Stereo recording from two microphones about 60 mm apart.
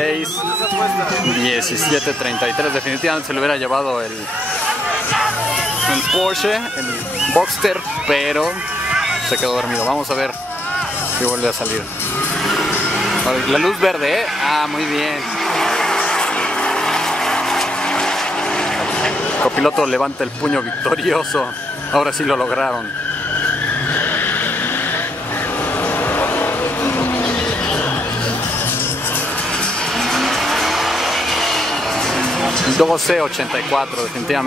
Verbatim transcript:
diecisiete treinta y tres, definitivamente se lo hubiera llevado el, el Porsche, el Boxster, pero se quedó dormido. Vamos a ver si vuelve a salir. La luz verde, ¿eh? Ah, muy bien. Copiloto levanta el puño victorioso. Ahora sí lo lograron. doce ochenta y cuatro, definitivamente.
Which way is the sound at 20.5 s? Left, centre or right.
Centre.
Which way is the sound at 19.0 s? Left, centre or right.
Centre.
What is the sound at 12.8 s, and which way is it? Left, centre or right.
Speech, centre.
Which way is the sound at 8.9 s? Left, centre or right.
Centre.